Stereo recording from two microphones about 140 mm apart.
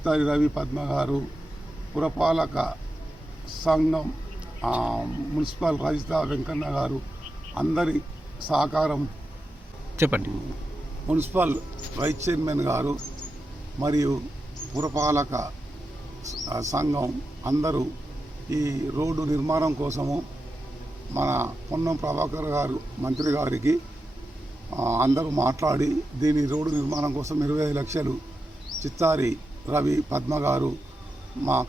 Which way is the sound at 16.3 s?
25° right (ahead or behind).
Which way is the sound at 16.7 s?
20° right (ahead or behind).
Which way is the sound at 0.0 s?
5° right (ahead or behind).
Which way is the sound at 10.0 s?
10° right (ahead or behind).